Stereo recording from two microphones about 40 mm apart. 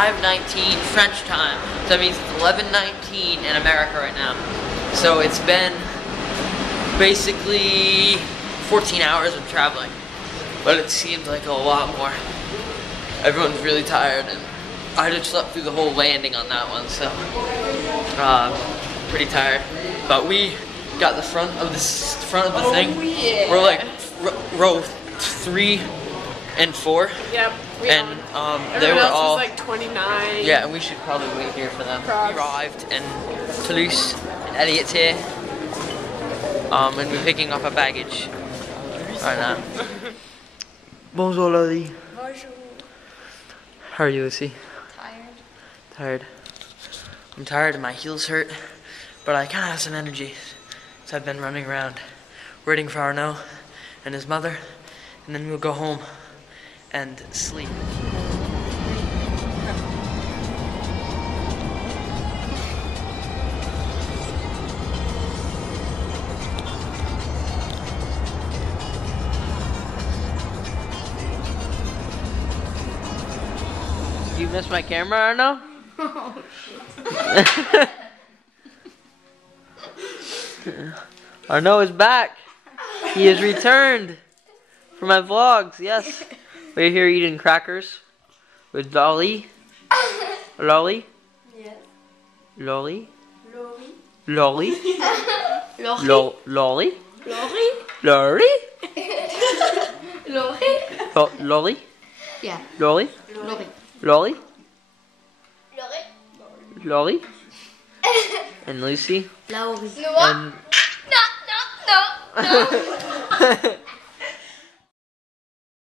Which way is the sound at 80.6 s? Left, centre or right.
Right.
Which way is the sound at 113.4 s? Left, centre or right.
Left.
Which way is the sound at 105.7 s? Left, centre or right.
Left.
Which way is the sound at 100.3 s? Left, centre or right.
Centre.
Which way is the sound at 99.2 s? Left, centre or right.
Centre.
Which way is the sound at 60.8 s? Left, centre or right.
Centre.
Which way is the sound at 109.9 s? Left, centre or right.
Centre.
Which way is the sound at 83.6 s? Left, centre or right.
Right.